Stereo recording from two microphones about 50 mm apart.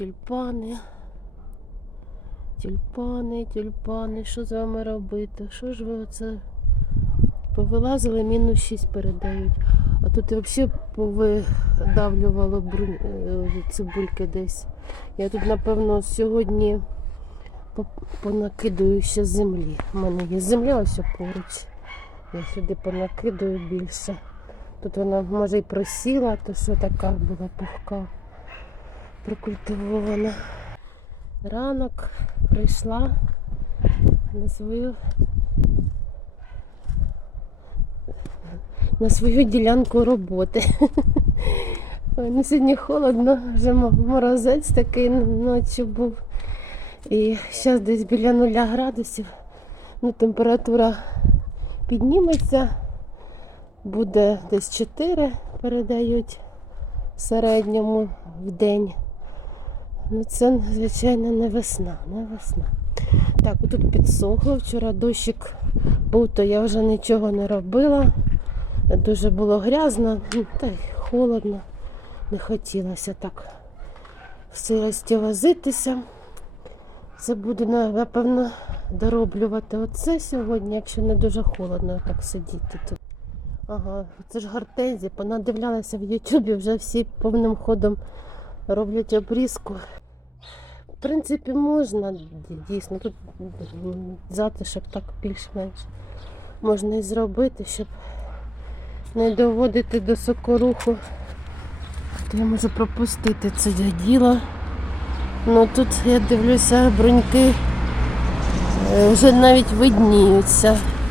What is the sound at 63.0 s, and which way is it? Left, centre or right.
Speech, left.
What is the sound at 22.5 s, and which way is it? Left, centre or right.
A man's voice, left.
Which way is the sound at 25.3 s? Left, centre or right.
Left.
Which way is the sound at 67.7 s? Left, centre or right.
Left.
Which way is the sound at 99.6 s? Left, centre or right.
Left.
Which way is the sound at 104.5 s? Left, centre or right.
Right.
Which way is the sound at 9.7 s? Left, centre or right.
Left.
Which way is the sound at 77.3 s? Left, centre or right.
Left.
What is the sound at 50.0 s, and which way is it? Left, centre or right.
A woman's voice, left.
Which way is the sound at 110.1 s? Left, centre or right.
Left.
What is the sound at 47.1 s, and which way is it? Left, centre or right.
Speech, left.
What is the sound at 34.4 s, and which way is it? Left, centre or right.
Speech, left.